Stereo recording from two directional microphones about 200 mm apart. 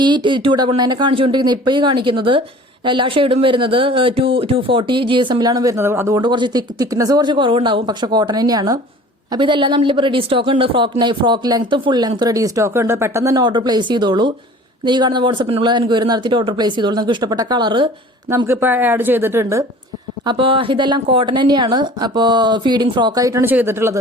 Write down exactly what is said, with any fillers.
ഈ to double nine കാണിച്ചുകൊണ്ടിരിക്കുന്നത് ഇപ്പൊ ഈ കാണിക്കുന്നത് എല്ലാ ഷെയ്ഡും വരുന്നത് to to forty G S എമ്മിലാണ് വരുന്നത്. അതുകൊണ്ട് കുറച്ച് തിക്നെസ് കുറച്ച് കുറവുണ്ടാവും, പക്ഷെ കോട്ടൺ തന്നെയാണ്. അപ്പൊ ഇതെല്ലാം നമ്മളിപ്പോൾ റെഡി സ്റ്റോക്ക് ഉണ്ട്. ഫ്രോക്ക് ഫ്രോക്ക് ലെങ്ത്തും ഫുൾ ലെങ്ത്തും റെഡി സ്റ്റോക്ക് ഉണ്ട്. പെട്ടെന്ന് തന്നെ ഓർഡർ പ്ലേസ് ചെയ്തോളൂ. ഈ കാണുന്ന വാട്സപ്പിനുള്ള എൻക്വയറി നടത്തിയിട്ട് ഓർഡർ പ്ലേസ് ചെയ്തോളൂ. നമുക്ക് ഇഷ്ടപ്പെട്ട കളറ് നമുക്കിപ്പോൾ ആഡ് ചെയ്തിട്ടുണ്ട്. അപ്പോൾ ഇതെല്ലാം കോട്ടൺ തന്നെയാണ്. അപ്പോൾ ഫീഡിങ് ഫ്രോക്ക് ആയിട്ടാണ് ചെയ്തിട്ടുള്ളത്.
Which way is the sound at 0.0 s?
20° right (ahead or behind).